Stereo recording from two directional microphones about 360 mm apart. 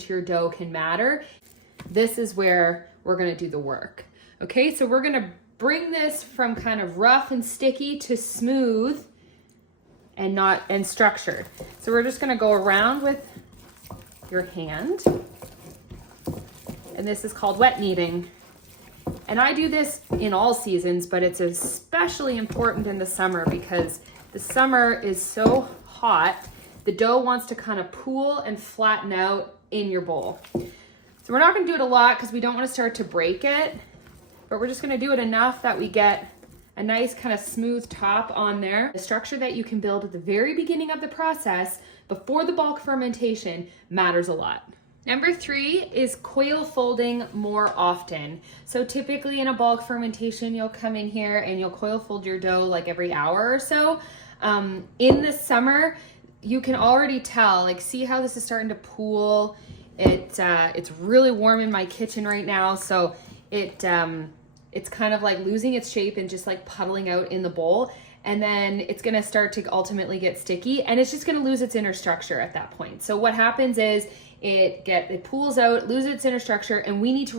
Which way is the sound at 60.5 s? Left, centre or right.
Right.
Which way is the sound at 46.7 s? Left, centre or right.
Centre.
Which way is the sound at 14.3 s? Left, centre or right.
Centre.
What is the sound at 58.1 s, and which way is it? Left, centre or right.
Speech, centre.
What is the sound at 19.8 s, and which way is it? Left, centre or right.
A woman's voice, centre.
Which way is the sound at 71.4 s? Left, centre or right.
Centre.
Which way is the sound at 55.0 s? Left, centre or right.
Centre.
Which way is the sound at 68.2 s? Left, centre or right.
Centre.